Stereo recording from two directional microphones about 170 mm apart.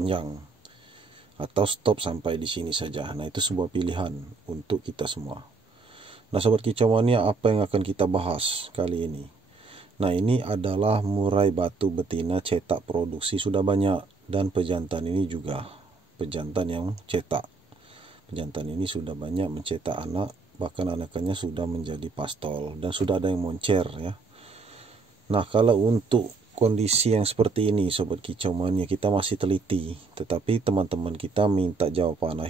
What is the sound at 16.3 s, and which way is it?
Speech, 30° right (ahead or behind).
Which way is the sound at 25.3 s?
30° right (ahead or behind).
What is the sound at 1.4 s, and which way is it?
Speech, 30° right (ahead or behind).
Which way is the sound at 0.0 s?
30° right (ahead or behind).